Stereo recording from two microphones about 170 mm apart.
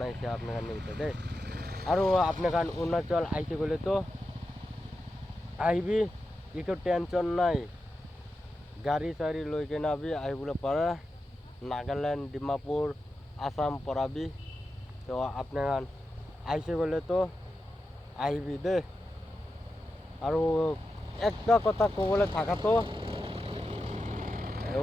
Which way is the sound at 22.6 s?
20° left (ahead or behind).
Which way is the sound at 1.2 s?
80° right.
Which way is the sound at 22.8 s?
30° right (ahead or behind).